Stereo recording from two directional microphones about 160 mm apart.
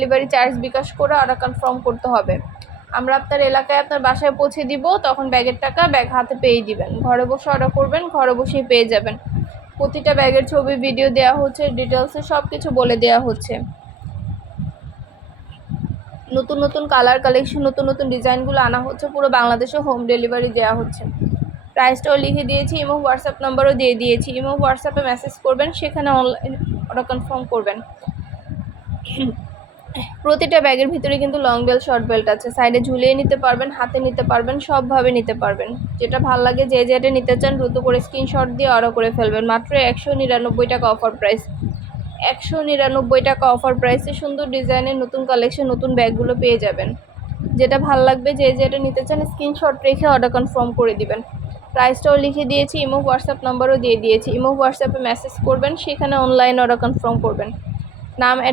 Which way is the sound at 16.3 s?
15° right (ahead or behind).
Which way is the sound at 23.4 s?
Centre (ahead or behind).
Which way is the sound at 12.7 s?
10° left (ahead or behind).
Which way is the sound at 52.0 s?
Centre (ahead or behind).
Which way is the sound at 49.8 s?
10° right (ahead or behind).